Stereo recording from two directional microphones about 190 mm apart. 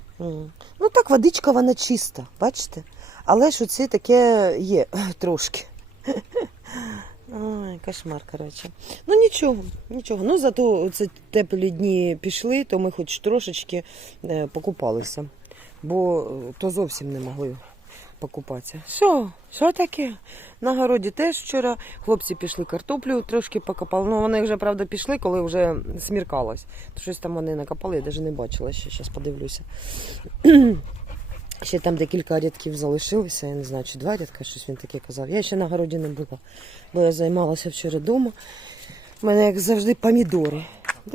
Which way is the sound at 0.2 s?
30° right (ahead or behind).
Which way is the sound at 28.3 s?
30° right (ahead or behind).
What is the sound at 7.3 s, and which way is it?
Speech, 35° right (ahead or behind).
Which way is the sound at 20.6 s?
10° right (ahead or behind).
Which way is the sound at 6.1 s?
15° right (ahead or behind).